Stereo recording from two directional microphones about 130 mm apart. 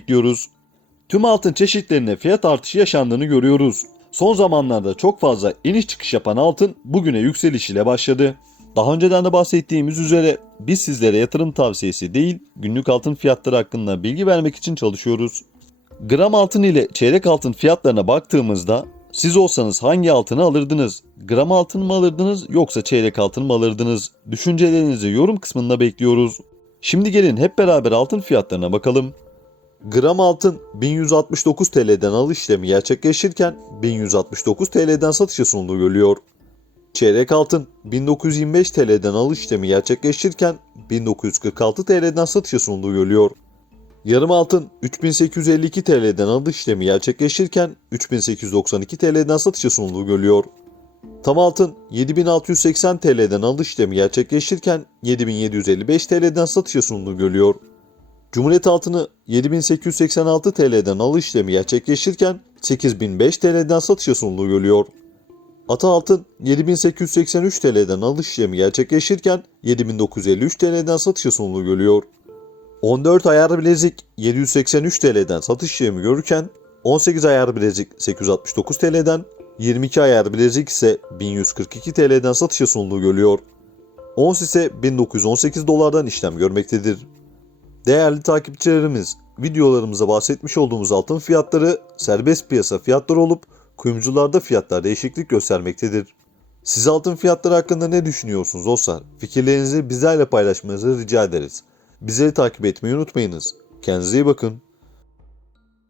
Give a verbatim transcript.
diyoruz. Tüm altın çeşitlerinde fiyat artışı yaşandığını görüyoruz. Son zamanlarda çok fazla iniş çıkış yapan altın bugüne yükseliş ile başladı. Daha önceden de bahsettiğimiz üzere biz sizlere yatırım tavsiyesi değil, günlük altın fiyatları hakkında bilgi vermek için çalışıyoruz. Gram altın ile çeyrek altın fiyatlarına baktığımızda siz olsanız hangi altını alırdınız? Gram altın mı alırdınız yoksa çeyrek altın mı alırdınız? Düşüncelerinizi yorum kısmında bekliyoruz. Şimdi gelin hep beraber altın fiyatlarına bakalım. Gram altın bin yüz altmış dokuz T L'den alış işlemi gerçekleşirken bin yüz altmış dokuz T L'den satışa sunduğu görülüyor. Çeyrek altın bin dokuz yüz yirmi beş T L'den alış işlemi gerçekleşirken bin dokuz yüz kırk altı T L'den satışa sunduğu görülüyor. Yarım altın üç bin sekiz yüz elli iki T L'den alış işlemi gerçekleşirken üç bin sekiz yüz doksan iki T L'den satışa sunduğu görülüyor. Tam altın yedi bin altı yüz seksen T L'den alış işlemi gerçekleşirken yedi bin yedi yüz elli beş T L'den satışa sunduğu görülüyor. Cumhuriyet altını yedi bin sekiz yüz seksen altı T L'den alış işlemi gerçekleşirken sekiz bin beş T L'den satışa sunduğu görülüyor. Ata altın yedi bin sekiz yüz seksen üç T L'den alış işlemi gerçekleşirken yedi bin dokuz yüz elli üç T L'den satışa sunduğu görülüyor. on dört ayar bilezik yedi yüz seksen üç T L'den satış işlemi görürken on sekiz ayar bilezik sekiz yüz altmış dokuz T L'den, yirmi iki ayar bilezik ise bin yüz kırk iki T L'den satışa sunduğu görülüyor. Ons ise bin dokuz yüz on sekiz dolardan işlem görmektedir. Değerli takipçilerimiz, videolarımızda bahsetmiş olduğumuz altın fiyatları serbest piyasa fiyatları olup kuyumcularda fiyatlar değişiklik göstermektedir. Siz altın fiyatları hakkında ne düşünüyorsunuz dostlar? Fikirlerinizi bizlerle paylaşmanızı rica ederiz. Bizleri takip etmeyi unutmayınız. Kendinize iyi bakın.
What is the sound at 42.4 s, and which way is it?
Speech, 25° left (ahead or behind).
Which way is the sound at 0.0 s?
45° left (ahead or behind).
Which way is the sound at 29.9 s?
30° left (ahead or behind).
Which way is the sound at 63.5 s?
30° left (ahead or behind).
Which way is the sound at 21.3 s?
50° left (ahead or behind).